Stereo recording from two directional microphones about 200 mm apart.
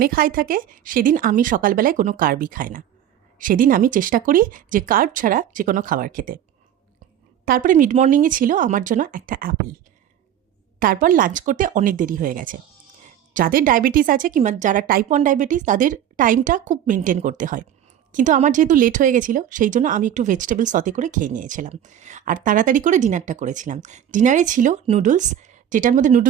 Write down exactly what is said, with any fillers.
খাই থাকে সেদিন আমি সকালবেলায় কোনো কার্বই খাই না। সেদিন আমি চেষ্টা করি যে কার্ব ছাড়া যে কোনো খাবার খেতে। তারপরে মিড মর্নিংয়ে ছিল আমার জন্য একটা অ্যাপেল। তারপর লাঞ্চ করতে অনেক দেরি হয়ে গেছে। যাদের ডায়াবেটিস আছে কিংবা যারা টাইপ ওয়ান ডায়াবেটিস তাদের টাইমটা খুব মেনটেন করতে হয়, কিন্তু আমার যেহেতু লেট হয়ে গেছিলো সেই জন্য আমি একটু ভেজিটেবল সতে করে খেয়ে নিয়েছিলাম আর তাড়াতাড়ি করে ডিনারটা করেছিলাম। ডিনারে ছিল নুডলস, যেটার মধ্যে নুডলস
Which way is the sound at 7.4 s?
45° right (ahead or behind).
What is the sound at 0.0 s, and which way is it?
Speech, 45° right (ahead or behind).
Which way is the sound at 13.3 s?
45° right (ahead or behind).